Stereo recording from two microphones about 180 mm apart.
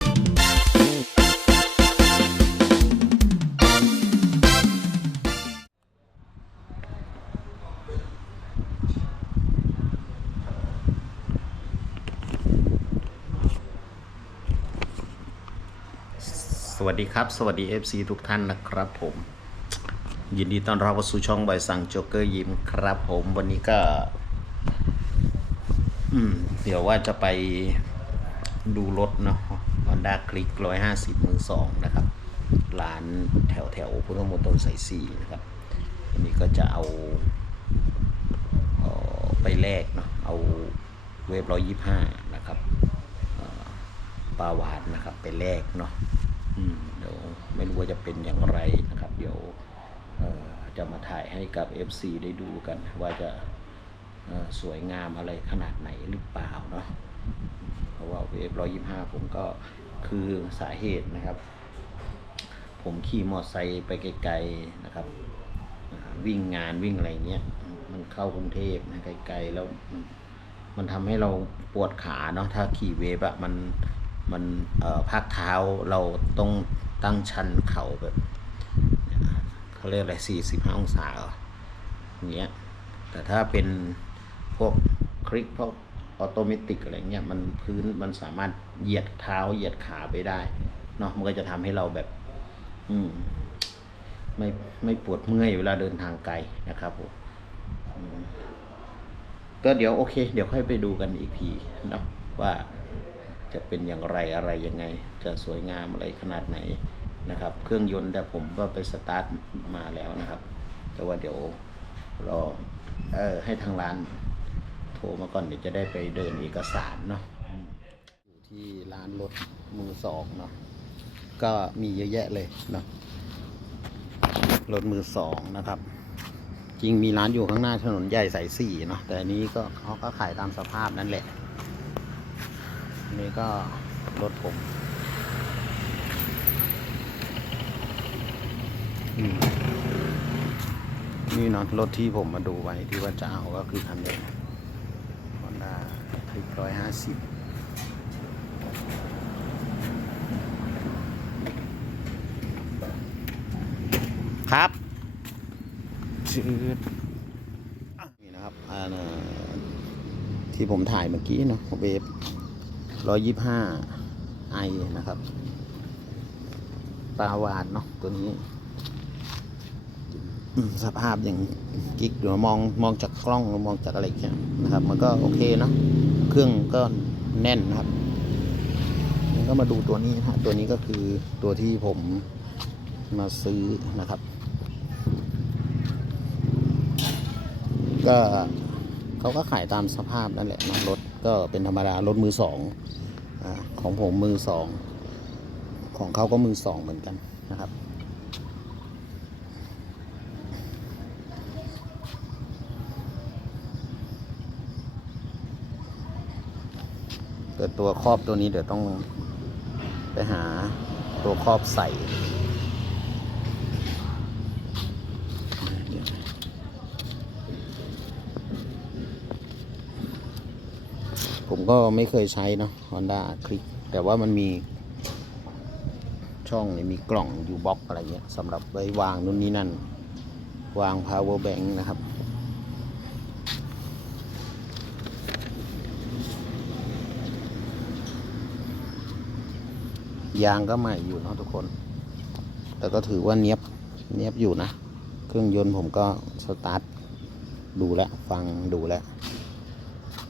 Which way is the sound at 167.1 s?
5° right (ahead or behind).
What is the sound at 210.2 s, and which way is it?
Speech, 15° right (ahead or behind).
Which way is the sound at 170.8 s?
20° right (ahead or behind).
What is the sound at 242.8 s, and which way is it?
Speech, centre (ahead or behind).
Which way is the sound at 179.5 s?
20° right (ahead or behind).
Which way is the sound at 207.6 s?
10° right (ahead or behind).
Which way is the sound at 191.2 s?
30° right (ahead or behind).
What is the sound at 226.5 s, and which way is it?
Speech, 5° left (ahead or behind).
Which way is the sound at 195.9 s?
20° right (ahead or behind).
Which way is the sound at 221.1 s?
25° right (ahead or behind).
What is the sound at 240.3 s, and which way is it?
Speech, 10° right (ahead or behind).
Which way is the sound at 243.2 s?
10° right (ahead or behind).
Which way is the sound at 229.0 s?
20° right (ahead or behind).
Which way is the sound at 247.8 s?
30° right (ahead or behind).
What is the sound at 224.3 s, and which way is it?
Speech, 10° right (ahead or behind).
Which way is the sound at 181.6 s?
25° right (ahead or behind).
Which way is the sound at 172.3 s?
15° right (ahead or behind).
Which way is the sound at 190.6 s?
55° right (ahead or behind).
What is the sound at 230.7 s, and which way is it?
Speech, 30° right (ahead or behind).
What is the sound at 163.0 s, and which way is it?
Speech, 15° right (ahead or behind).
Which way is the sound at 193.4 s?
20° right (ahead or behind).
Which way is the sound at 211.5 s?
40° right (ahead or behind).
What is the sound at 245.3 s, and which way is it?
Speech, 20° right (ahead or behind).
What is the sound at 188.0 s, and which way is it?
Speech, 25° right (ahead or behind).